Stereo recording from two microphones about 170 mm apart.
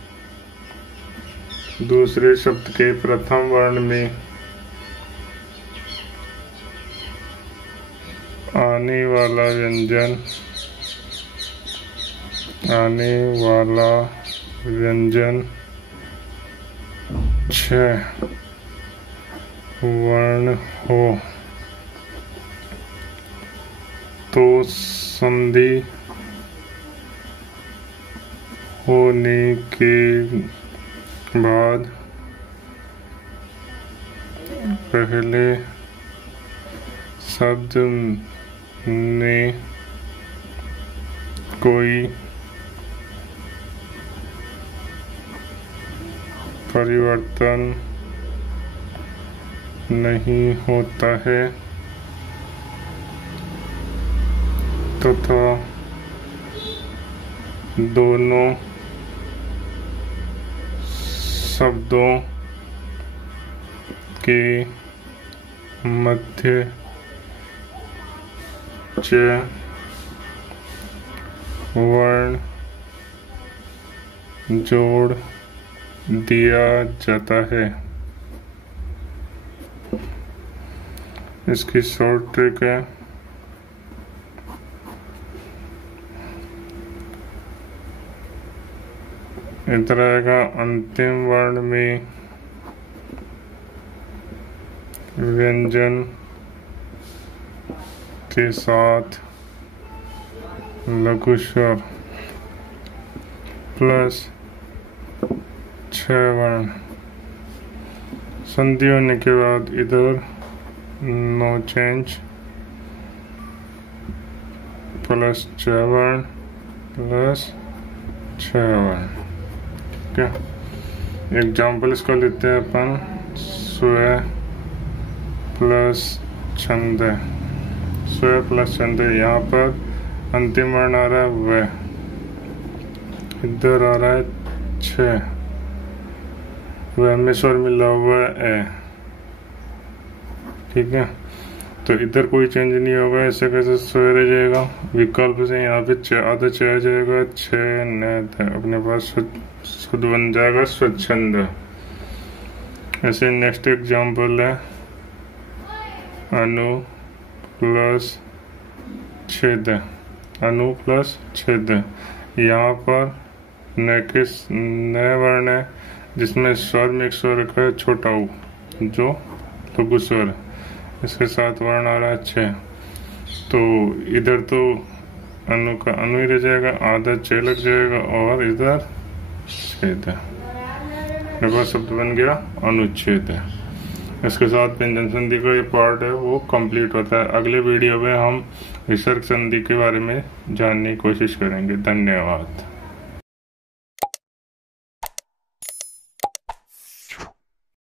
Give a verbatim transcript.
दूसरे शब्द के प्रथम वर्ण में आने वाला व्यंजन आने वाला व्यंजन छह वर्ण हो तो संधि होने के बाद पहले शब्द में कोई परिवर्तन नहीं होता है तथा दोनों शब्दों के मध्य च वर्ण जोड़ दिया जाता है। इसकी शॉर्ट ट्रिक है इधर आएगा अंतिम वर्ण में व्यंजन के साथ लघु स्वर प्लस छह वर्ण। संधि होने के बाद इधर नो चेंज प्लस छह वर्ण प्लस छह वर्ण। क्या एग्जाम्पल इसको लेते हैं अपन स्व प्लस छंद स्व प्लस छंद। यहाँ पर अंतिम वर्ण आ रहा है व, इधर आ रहा है छह, व में स्वर मिला हुआ है। ठीक है, तो इधर कोई चेंज नहीं होगा, ऐसे कैसे स्व रह जाएगा। विकल्प से यहाँ पे छ आधा छ आ जाएगा, छह न अपने पास शुद्ध बन जाएगा स्वच्छंद। ऐसे नेक्स्ट एग्जाम्पल है अनु प्लस छेद, अनु प्लस छेद। यहाँ पर न के नए वर्ण है जिसमें स्वर में एक स्वर रखा है छोटा ऊ जो लघु स्वर, इसके साथ वर्ण आ रहा है छह। तो इधर तो अनु का अनु ही रह जाएगा, आधा छह लग जाएगा और इधर छेद। मेरे पास शब्द बन गया अनुच्छेद। इसके साथ व्यंजन संधि का ये पार्ट है वो कंप्लीट होता है। अगले वीडियो में हम विसर्ग संधि के बारे में जानने की कोशिश करेंगे। धन्यवाद।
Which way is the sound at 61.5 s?
70° right (ahead or behind).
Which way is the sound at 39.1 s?
65° right (ahead or behind).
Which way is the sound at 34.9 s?
70° right (ahead or behind).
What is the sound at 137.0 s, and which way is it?
Speech, 55° right (ahead or behind).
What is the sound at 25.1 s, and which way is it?
Speech, 70° right (ahead or behind).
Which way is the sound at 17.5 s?
65° right (ahead or behind).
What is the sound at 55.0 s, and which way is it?
Speech, 70° right (ahead or behind).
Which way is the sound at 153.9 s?
55° right (ahead or behind).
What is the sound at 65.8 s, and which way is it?
Music, 70° right (ahead or behind).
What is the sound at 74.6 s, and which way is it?
Speech, 65° right (ahead or behind).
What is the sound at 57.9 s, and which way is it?
Speech, 70° right (ahead or behind).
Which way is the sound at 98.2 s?
65° right (ahead or behind).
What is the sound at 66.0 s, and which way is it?
Speech, 70° right (ahead or behind).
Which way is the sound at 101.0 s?
65° right (ahead or behind).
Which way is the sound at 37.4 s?
70° right (ahead or behind).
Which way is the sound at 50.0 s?
70° right (ahead or behind).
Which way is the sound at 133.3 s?
60° right (ahead or behind).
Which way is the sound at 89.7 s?
65° right (ahead or behind).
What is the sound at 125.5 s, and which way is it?
Speech, 60° right (ahead or behind).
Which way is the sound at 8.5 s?
65° right (ahead or behind).